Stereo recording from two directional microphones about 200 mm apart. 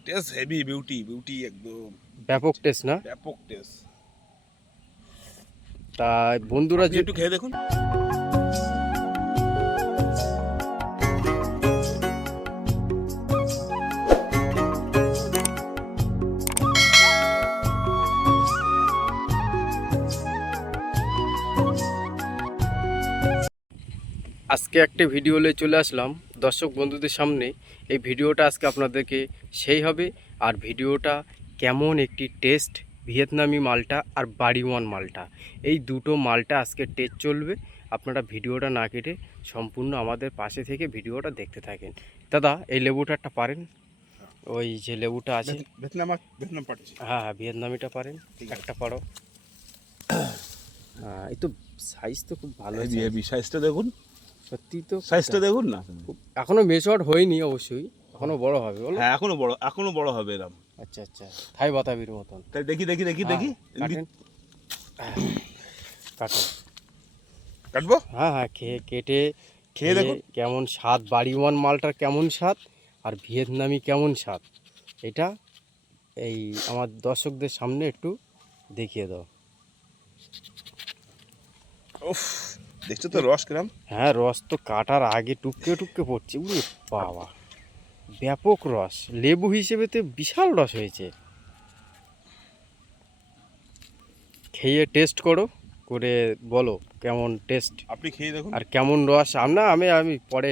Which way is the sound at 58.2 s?
20° right (ahead or behind).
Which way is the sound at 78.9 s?
10° right (ahead or behind).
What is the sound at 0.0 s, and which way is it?
Speech, 15° right (ahead or behind).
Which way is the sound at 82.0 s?
15° right (ahead or behind).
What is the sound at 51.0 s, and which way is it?
Speech, 5° right (ahead or behind).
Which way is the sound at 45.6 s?
55° right (ahead or behind).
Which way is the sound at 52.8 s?
20° right (ahead or behind).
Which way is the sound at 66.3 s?
30° right (ahead or behind).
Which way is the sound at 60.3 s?
15° right (ahead or behind).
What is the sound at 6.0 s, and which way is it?
Speech, 10° right (ahead or behind).